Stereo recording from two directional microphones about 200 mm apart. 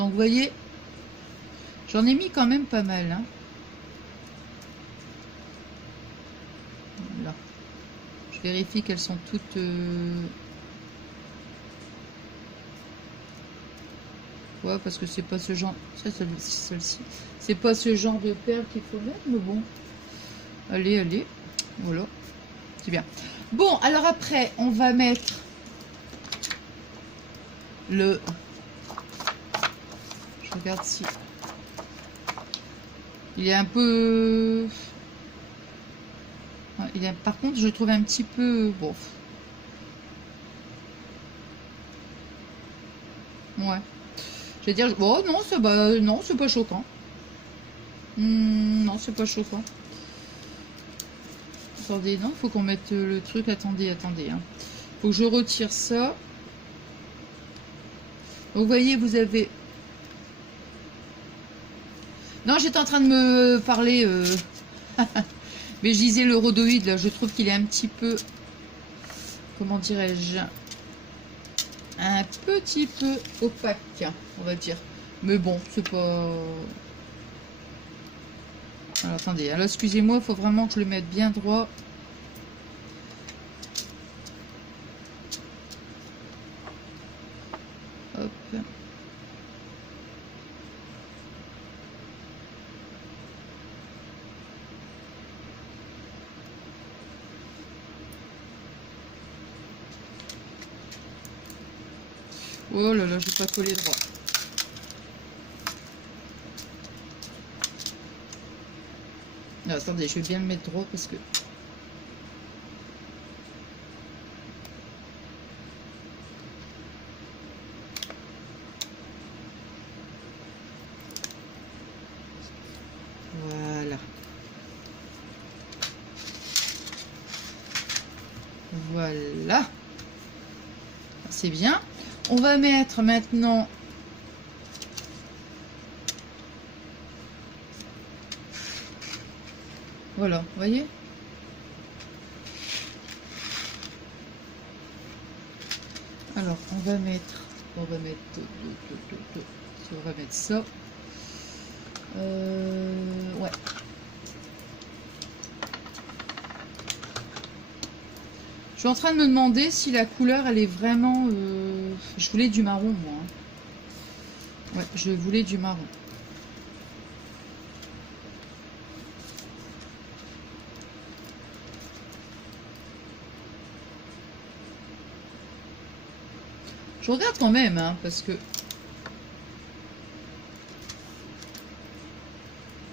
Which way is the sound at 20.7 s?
50° right (ahead or behind).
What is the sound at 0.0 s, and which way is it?
Speech, 50° right (ahead or behind).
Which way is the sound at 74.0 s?
50° right (ahead or behind).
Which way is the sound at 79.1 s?
50° right (ahead or behind).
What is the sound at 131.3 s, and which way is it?
A woman's voice, 55° right (ahead or behind).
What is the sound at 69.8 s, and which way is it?
Speech, 55° right (ahead or behind).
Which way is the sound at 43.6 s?
50° right (ahead or behind).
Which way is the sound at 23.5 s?
50° right (ahead or behind).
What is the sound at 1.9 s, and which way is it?
Speech, 50° right (ahead or behind).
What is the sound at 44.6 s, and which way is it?
Speech, 50° right (ahead or behind).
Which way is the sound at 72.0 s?
55° right (ahead or behind).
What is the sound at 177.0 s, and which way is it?
Speech, 50° right (ahead or behind).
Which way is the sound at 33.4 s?
50° right (ahead or behind).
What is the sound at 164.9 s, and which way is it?
Speech, 50° right (ahead or behind).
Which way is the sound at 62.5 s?
50° right (ahead or behind).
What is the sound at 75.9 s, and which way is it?
Speech, 50° right (ahead or behind).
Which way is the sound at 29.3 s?
15° right (ahead or behind).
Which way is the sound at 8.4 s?
50° right (ahead or behind).